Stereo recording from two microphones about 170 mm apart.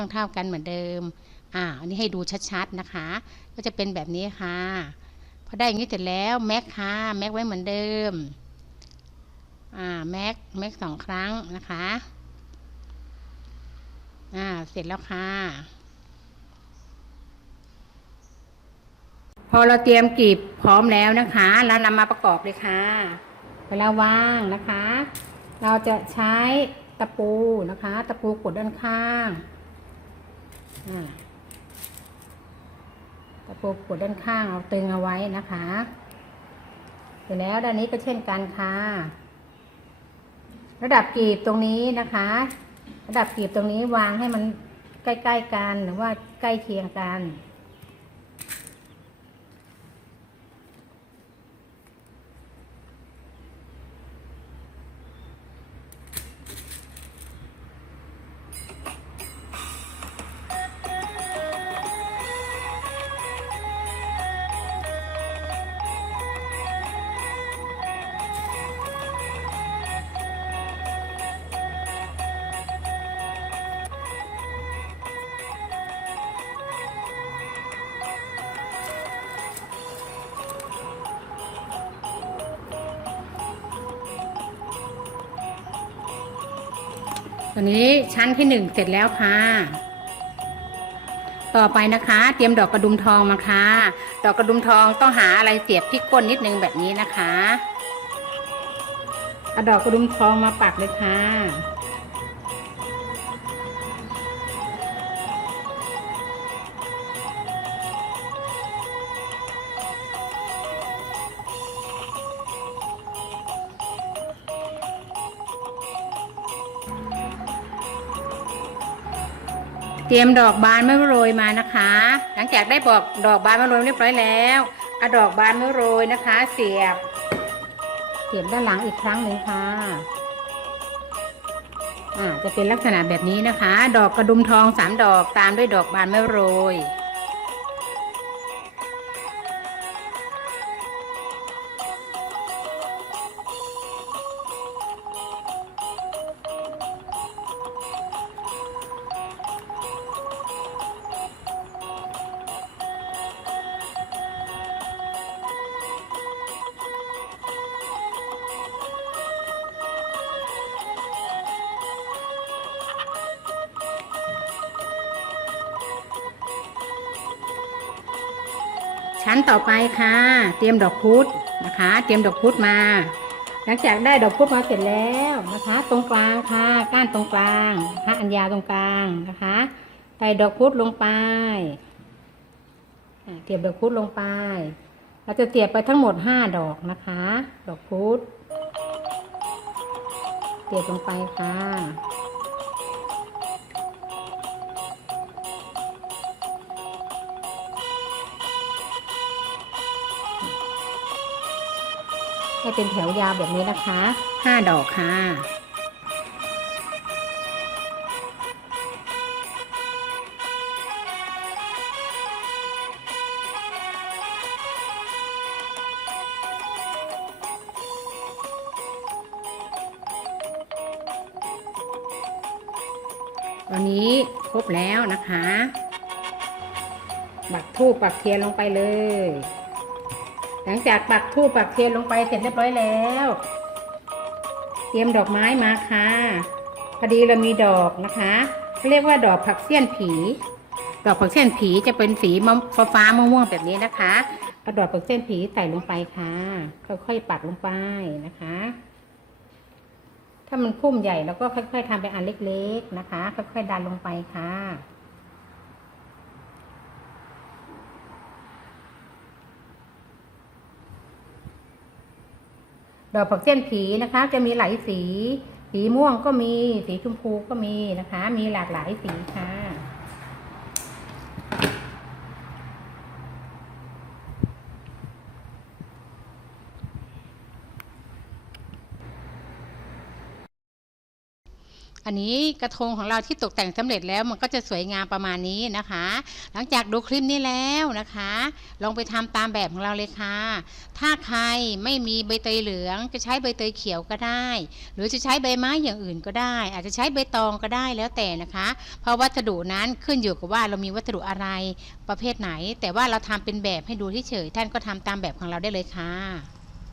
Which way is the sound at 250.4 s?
30° right (ahead or behind).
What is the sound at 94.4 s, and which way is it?
Speech, 75° right (ahead or behind).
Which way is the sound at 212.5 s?
45° right (ahead or behind).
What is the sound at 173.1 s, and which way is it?
Speech, 45° right (ahead or behind).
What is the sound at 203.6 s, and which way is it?
Speech, 35° right (ahead or behind).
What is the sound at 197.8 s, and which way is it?
Music, 40° right (ahead or behind).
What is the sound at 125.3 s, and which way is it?
Speech, 55° right (ahead or behind).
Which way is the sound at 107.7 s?
45° right (ahead or behind).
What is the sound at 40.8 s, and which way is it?
A woman's voice, 20° right (ahead or behind).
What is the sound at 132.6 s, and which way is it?
Speech, 40° right (ahead or behind).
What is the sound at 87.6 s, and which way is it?
Speech, 75° right (ahead or behind).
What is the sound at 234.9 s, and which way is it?
Speech, 45° right (ahead or behind).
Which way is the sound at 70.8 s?
45° right (ahead or behind).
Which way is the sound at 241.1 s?
80° right.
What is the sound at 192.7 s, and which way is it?
Music, 45° right (ahead or behind).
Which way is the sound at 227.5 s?
45° right (ahead or behind).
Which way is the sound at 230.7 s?
50° right (ahead or behind).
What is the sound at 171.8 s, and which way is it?
Speech, 80° right.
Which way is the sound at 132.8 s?
70° right (ahead or behind).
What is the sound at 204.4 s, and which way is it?
Speech, 80° right.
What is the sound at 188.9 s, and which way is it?
Music, 45° right (ahead or behind).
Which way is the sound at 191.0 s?
25° right (ahead or behind).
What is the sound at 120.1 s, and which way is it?
Speech, 90° right.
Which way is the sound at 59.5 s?
40° right (ahead or behind).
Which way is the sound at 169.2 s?
75° right (ahead or behind).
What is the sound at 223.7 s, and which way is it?
Speech, 75° right (ahead or behind).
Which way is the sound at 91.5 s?
75° right (ahead or behind).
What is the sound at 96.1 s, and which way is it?
Speech, 65° right (ahead or behind).